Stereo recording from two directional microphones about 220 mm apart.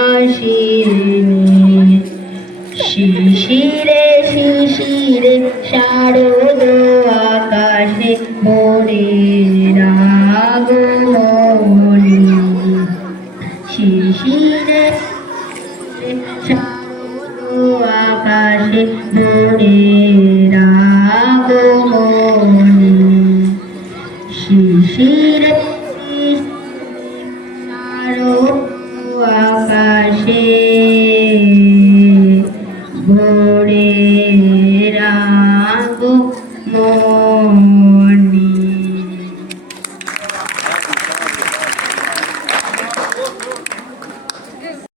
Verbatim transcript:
শিশিরে শিশিরে শারদ আকাশে ভোরের আগমনী শিশিরে শারদ আকাশে ভোরের আগমনী শিশিরে শারদ আকাশে ভোরের আগমনী।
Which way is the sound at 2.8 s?
Centre (ahead or behind).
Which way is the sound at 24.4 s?
50° right (ahead or behind).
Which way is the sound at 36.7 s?
50° right (ahead or behind).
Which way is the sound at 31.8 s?
50° right (ahead or behind).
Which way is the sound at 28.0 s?
50° right (ahead or behind).